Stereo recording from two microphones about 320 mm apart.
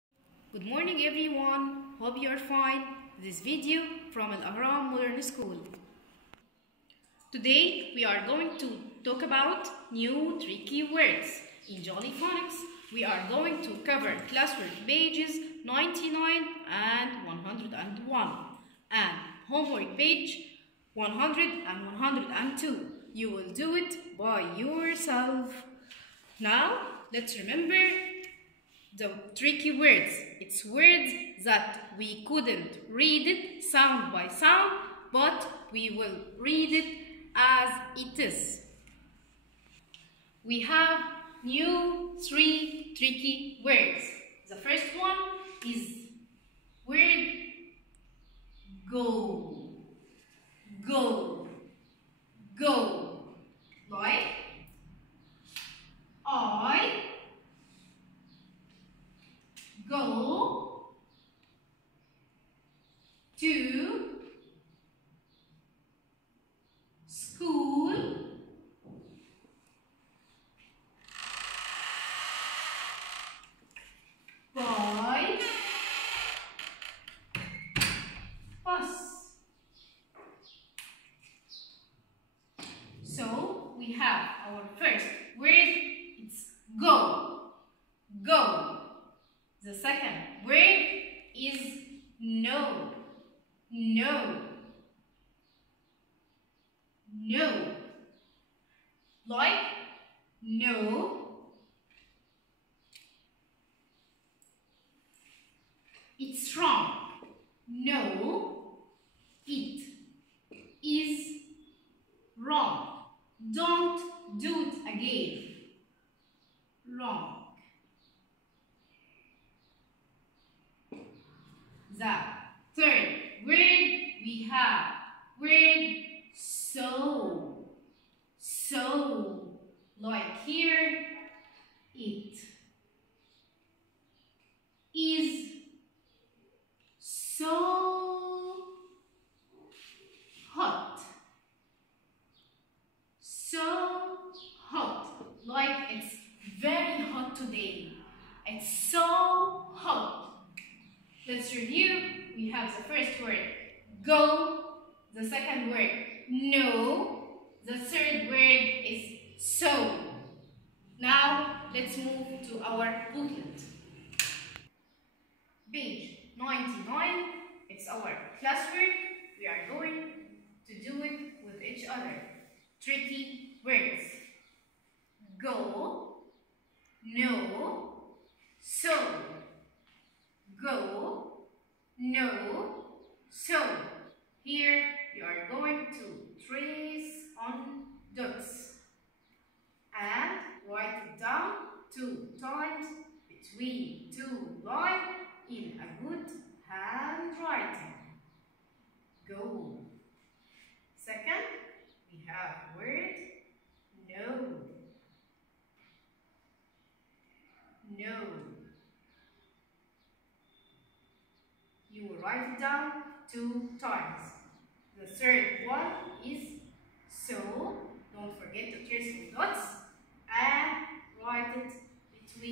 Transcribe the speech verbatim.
Good morning everyone, hope you are fine. This video from Al Ahram Modern School. Today we are going to talk about new tricky words. In Jolly Phonics, we are going to cover classwork pages ninety-nine and one hundred one and homework page one hundred and one hundred two. You will do it by yourself. Now, let's remember the tricky words. It's words that we couldn't read it sound by sound, but we will read it as it is. We have new three tricky words. The first one is word go. Go. Go. Like I go to school. By bus. So we have our first word, it's go. Go. The second word is no. No. No. Like no. It's wrong. No, it is wrong. Don't do it again. Wrong. The third word we have word so. So, like here, it is so hot. So hot. Like it's very hot today. It's so hot. Let's review. We have the first word go. The second word no. The third word is so. Now let's move to our booklet. Page ninety-nine. It's our classwork. We are going to do it with each other. Tricky words. Go. No. So. Go. No. So. Here you are going to trace on dots and write it down two times between two lines in a good handwriting. Go. Second, we have word no. No. You will write it down two times. The third one is so. Don't forget to trace the dots and write it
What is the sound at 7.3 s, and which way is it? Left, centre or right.
A woman's voice, left.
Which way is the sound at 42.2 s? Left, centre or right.
Left.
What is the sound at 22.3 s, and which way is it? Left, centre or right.
A woman's voice, left.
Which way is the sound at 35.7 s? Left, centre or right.
Left.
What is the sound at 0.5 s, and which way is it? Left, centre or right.
A woman's voice, left.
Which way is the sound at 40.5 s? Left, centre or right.
Left.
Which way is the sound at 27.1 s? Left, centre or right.
Left.